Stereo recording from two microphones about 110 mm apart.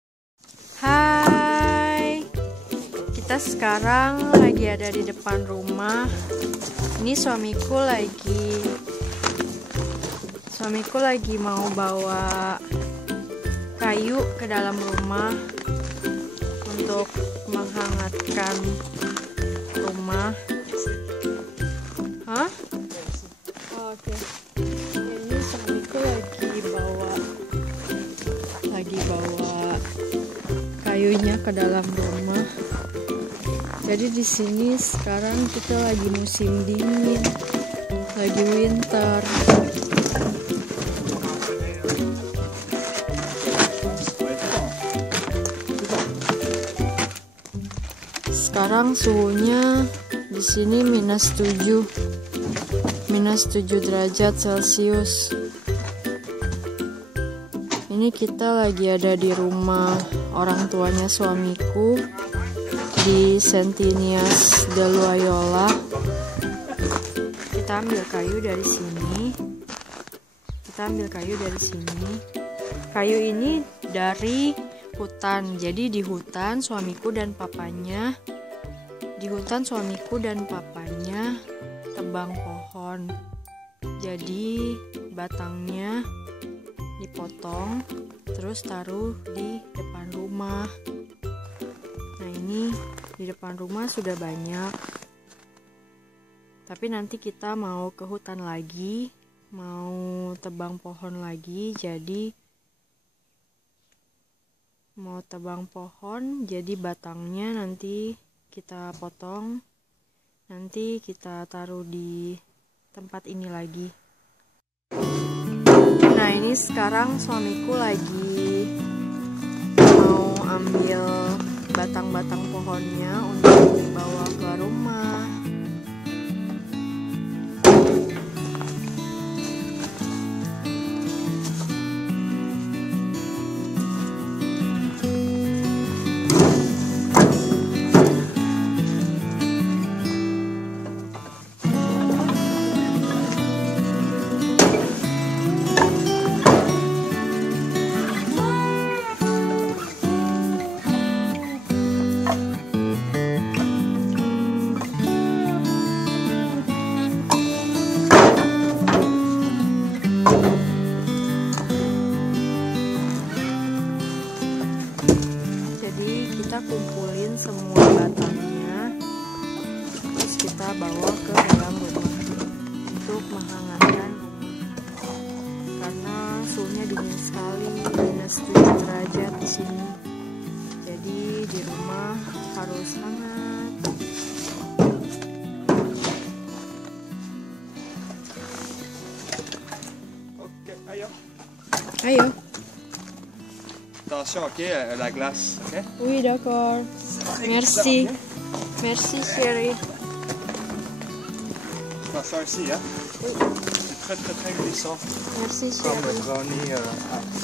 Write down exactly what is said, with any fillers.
Hai, kita sekarang lagi ada di depan rumah. Ini suamiku lagi Suamiku lagi mau bawa kayu ke dalam rumah untuk menghangatkan rumah. Hah? Oh, oke. Okay. Ini suamiku lagi bawa lagi bawa kayunya ke dalam rumah. Jadi di sini sekarang kita lagi musim dingin, lagi winter. Sekarang suhunya di sini minus tujuh, minus tujuh derajat Celcius. Ini kita lagi ada di rumah orang tuanya suamiku di Centinias de Loyola. Kita ambil kayu dari sini. Kita ambil kayu dari sini. Kayu ini dari hutan. Jadi di hutan suamiku dan papanya, di hutan suamiku dan papanya tebang pohon. Jadi batangnya dipotong terus taruh di depan rumah. Nah, ini di depan rumah sudah banyak. Tapi nanti kita mau ke hutan lagi, mau tebang pohon lagi. Jadi mau tebang pohon, jadi batangnya nanti kita potong. Nanti kita taruh di tempat ini lagi. Nah, ini sekarang suamiku lagi mau ambil batang-batang pohonnya untuk dibawa ke rumah. Kita kumpulin semua batangnya, terus kita bawa ke dalam rumah untuk menghangatkan rumah, karena suhunya dingin sekali, minus tujuh derajat di sini. Jadi di rumah harus hangat. Oke, ayo. Ayo. Attention, ok, la glace, ok? Oui, d'accord. Merci. Merci, chérie. Attention ici, hein? Oui. C'est très, très, très glissant. Merci, chérie. Comme le brownie. Euh,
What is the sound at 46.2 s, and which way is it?
Music, centre (ahead or behind).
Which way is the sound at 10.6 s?
10° left (ahead or behind).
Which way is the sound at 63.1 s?
40° right (ahead or behind).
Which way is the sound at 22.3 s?
10° left (ahead or behind).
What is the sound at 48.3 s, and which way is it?
Speech, 45° right (ahead or behind).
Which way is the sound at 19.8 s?
15° left (ahead or behind).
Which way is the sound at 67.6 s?
5° left (ahead or behind).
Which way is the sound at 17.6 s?
5° left (ahead or behind).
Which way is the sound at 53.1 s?
40° right (ahead or behind).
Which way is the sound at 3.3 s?
5° left (ahead or behind).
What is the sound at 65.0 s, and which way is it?
Speech, 40° right (ahead or behind).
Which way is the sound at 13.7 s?
10° left (ahead or behind).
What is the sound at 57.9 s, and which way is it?
Speech, 40° right (ahead or behind).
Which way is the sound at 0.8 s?
5° left (ahead or behind).